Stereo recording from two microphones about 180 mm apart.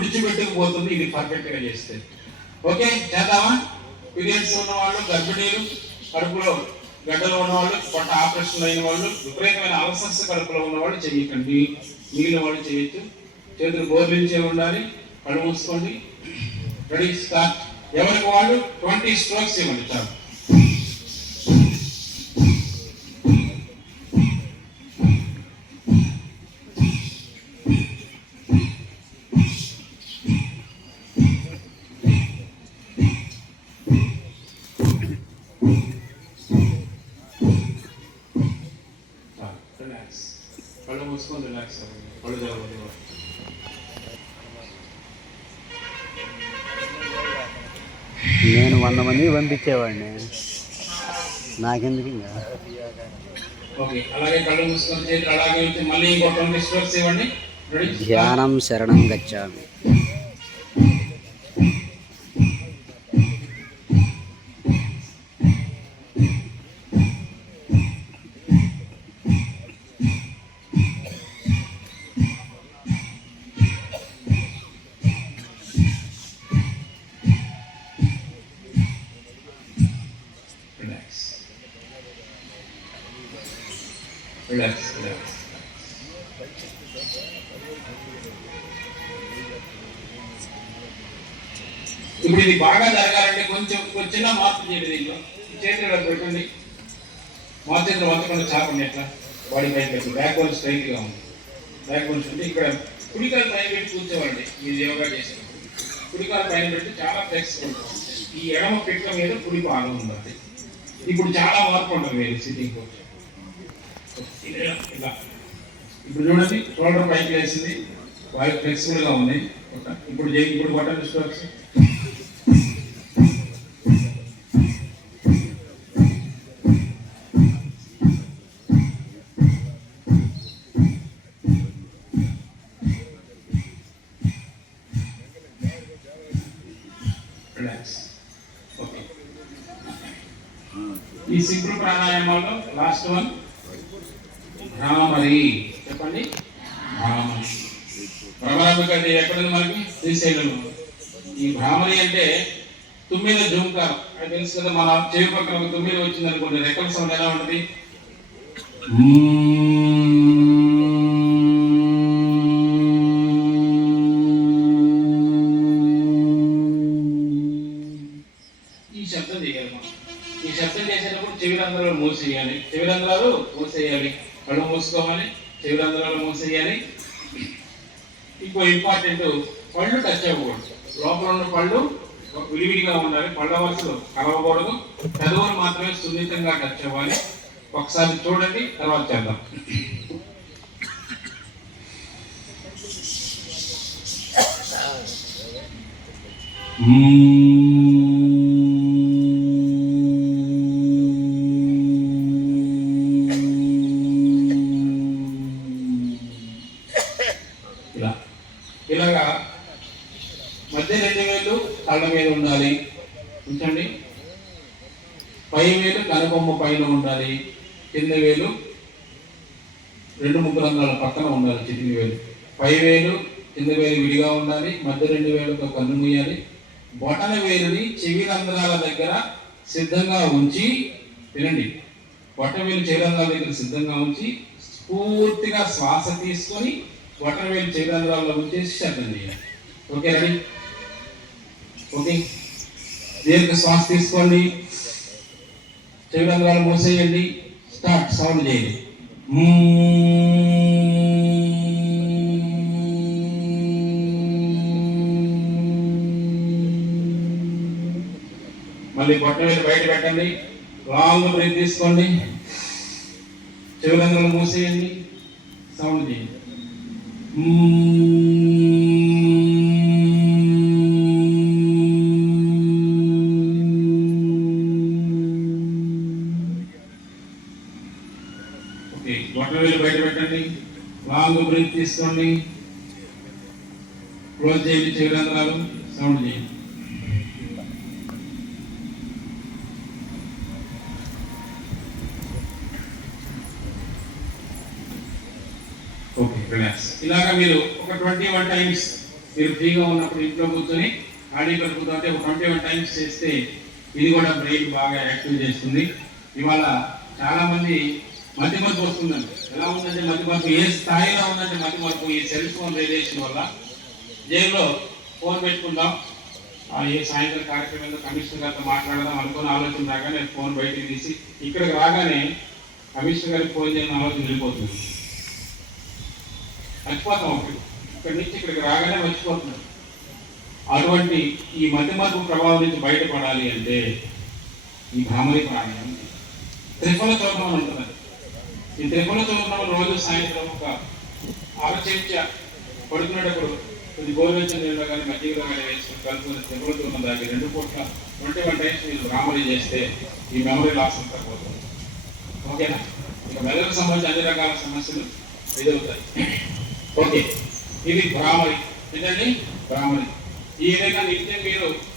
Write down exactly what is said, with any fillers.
విడిచిపెట్టకపోతుంది ఇది పర్ఫెక్ట్ గా చేస్తే. ఓకే చేద్దామా? పీరియడ్స్ ఉన్న వాళ్ళు, గర్భిణీలు, కడుపులో గడ్డలు ఉన్నవాళ్ళు, పొట్ట ఆపరేషన్ అయిన వాళ్ళు, విపరీతమైన అల్సర్స్ కడుపులో ఉన్నవాళ్ళు చేయకండి. మిగిలిన వాళ్ళు చేయొచ్చు. చేతులు బోర్లించే ఉండాలి. కళ్ళు మూసుకోండి. Ready start. ఎవరికి వాళ్ళు ట్వంటీ స్ట్రోక్స్ ఇవ్వండి చాలు. రిలాక్స్. కళ్ళు మూసుకొని రిలాక్స్ అవ్వండి. కళ్ళు తెరవండి. నేను వంద మంది పంపించేవాడిని, నాకెందుకు ఇంకా. ధ్యానం శరణం గచ్చామి. Relax, relax. ఇప్పుడు ఇది బాగా జరగాలంటే కొంచెం చిన్న మార్పు చేయండి. దీంట్లో చేతులు పెట్టండి. మా చేతులు వంతకుండా చాపండి. ఎట్లా బాడీ పైకి పెట్టండి. బ్యాక్ బోన్ స్ట్రైట్ గా ఉంది. బ్యాక్ బోన్ అంటే ఇక్కడ కుడికాలు పైన పెట్టి కూర్చోవాలండి. మీరు యోగా చేసేటప్పుడు కుడికాలు పైన పెట్టి చాలా ఫ్లెక్సిబుల్. ఈ ఎడమ పిక్క మీద కుడి భాగం ఉంది. ఇప్పుడు చాలా మార్పు ఉంటుంది మీరు సిట్టింగ్ కోచ్. ఇలా ఇప్పుడు చూడండి, షోల్డర్ పైకి వేసింది, బాగా ఫ్లెక్సిబుల్ గా ఉంది. ఇప్పుడు ఇప్పుడు బటన్ స్ట్రోక్స్. రిలాక్స్. ఓకే, ఈ సింపుల్ ప్రాణాయామాల్లో లాస్ట్ వన్ భ్రామరి. చెప్పండి, భ్రామరి. భ్రమరాంబిక అంటే ఎక్కడుంది మనకి? శ్రీశైలం. ఈ భ్రామరి అంటే తుమ్మిద జుంకారం. అది తెలుసు కదా, మన చెవి పక్కన ఒక తుమ్మిద వచ్చింది అనుకోండి, రెక్కల సౌండ్ ఎలా ఉంటుంది? ఈ శబ్దం చేయాలి మనం. ఈ శబ్దం చేసేటప్పుడు చెవి రంధ్రాలు మూసేయాలి. చెవి రంధ్రాలు మూసేయాలి. కళ్ళు మూసుకోవాలి. చెవి రంధ్రాలు మూసేయాలి. ఇంకో ఇంపార్టెంట్, పళ్ళు టచ్ అవ్వకూడదు. లోపల ఉన్న పళ్ళు విడివిడిగా ఉండాలి. పళ్ళ వరుసలు కలవకూడదు. చదువులు మాత్రమే సున్నితంగా టచ్ అవ్వాలి. ఒకసారి చూడండి, తర్వాత చేద్దాం. ఇలా ఇలాగా మధ్య రెండు వేలు కళ్ళ మీద ఉండాలి, ఉంచండి. పై వేలు కనుబొమ్మ పైన ఉండాలి, కింద వేలు రెండు ముగ్గురు రంధ్రాల పక్కన ఉండాలి. చిటికి వేలు పై వేలు కింద వేలు విడిగా ఉండాలి, మధ్య రెండు వేలుతో కన్ను మూయాలి. బొటన వేలుని చెవి రంధ్రాల దగ్గర సిద్ధంగా ఉంచి, వినండి, బొటన వేలు చెవి రంధ్రాల దగ్గర సిద్ధంగా ఉంచి పూర్తిగా శ్వాస తీసుకొని బొటన వేలు చెవి రంధ్రాల్లో ఉంచేసి శబ్దం చేయాలి. Okay ready? ఓకే, దీర్ఘ శ్వాస తీసుకోండి, చెవి రంధ్రాలు మూసేయండి, స్టార్ట్. సౌండ్ చేయండి. మళ్ళీ బొట్టన వేలు బయట పెట్టండి, లాంగ్ బ్రీత్ తీసుకోండి, చెవి రంధ్రాలు మూసేయండి, సౌండ్ చేయండి. బొట్టన వేలు బయట పెట్టండి, లాంగ్ బ్రీత్ తీసుకోండి, క్లోజ్ చేయండి చెవి రంధ్రాలు, సౌండ్ చేయండి. Okay, relax. ఇలాగా మీరు ఒక ట్వంటీ వన్ టైమ్స్ మీరు ఫ్రీగా ఉన్నప్పుడు ఇంట్లో కూర్చొని ఖాళీ కలుపుతూ అంటే ఒక ట్వంటీ వన్ టైమ్స్ చేస్తే ఇది కూడా బ్రెయిన్ బాగా యాక్టివ్ చేస్తుంది. ఇవాళ చాలామంది మధ్య మరుపు వస్తుందండి. ఎలా ఉందంటే మధ్య మరుపు ఏ స్థాయిలో ఉందంటే మధ్య మరుపు ఈ సెల్ ఫోన్ రేడియేషన్ వల్ల. జైల్లో ఫోన్ పెట్టుకుందాం, ఏ సాయంత్రం కార్యక్రమంలో కమిషనర్ గారితో మాట్లాడదాం అనుకున్న ఆలోచన రాగానే ఫోన్ బయటికి తీసి ఇక్కడికి రాగానే కమిషనర్ గారికి ఫోన్ చేయని ఆలోచన వెళ్ళిపోతుంది. మర్చిపోతాం, ఒకటి ఇక్కడి నుంచి ఇక్కడికి రాగానే మర్చిపోతున్నాం. అటువంటి ఈ మధ్య మరుపు ప్రభావం నుంచి బయటపడాలి అంటే ఈ భ్రామరి ప్రాణాయామం, త్రిఫల చూర్ణం అని ఉంటుంది. ఈ త్రిఫల చూర్ణం రోజు సాయంత్రం ఒక అర చెంచా పడుకునేటప్పుడు కొద్ది గోరువెచ్చని నీళ్ళలో కానీ మజ్జిగలో కానీ వేసుకుని కలుపుకొని త్రిఫల చూర్ణం దాగి రెండు పూట్ల ట్వంటీ వన్ టైమ్స్ మీరు భ్రామరి చేస్తే ఈ మెమరీ లాస్ అంతా పోతుంది. ఓకేనా? ఇక మెదడుకు సంబంధించి అన్ని రకాల సమస్యలు ఎదురవుతాయి. ఓకే, ఇది భ్రామరి. ఏంటండి భ్రామరి? ఈ విధంగా నిత్యం మీరు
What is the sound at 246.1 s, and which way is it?
A man's voice, 55° left (ahead or behind).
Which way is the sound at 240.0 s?
50° left (ahead or behind).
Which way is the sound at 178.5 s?
55° left (ahead or behind).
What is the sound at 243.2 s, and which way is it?
A man's voice, 55° left (ahead or behind).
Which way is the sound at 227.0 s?
55° left (ahead or behind).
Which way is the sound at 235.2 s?
55° left (ahead or behind).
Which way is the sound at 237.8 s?
55° left (ahead or behind).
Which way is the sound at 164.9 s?
45° left (ahead or behind).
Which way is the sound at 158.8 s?
55° left (ahead or behind).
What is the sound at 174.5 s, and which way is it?
A man's voice, 50° left (ahead or behind).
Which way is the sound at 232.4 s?
55° left (ahead or behind).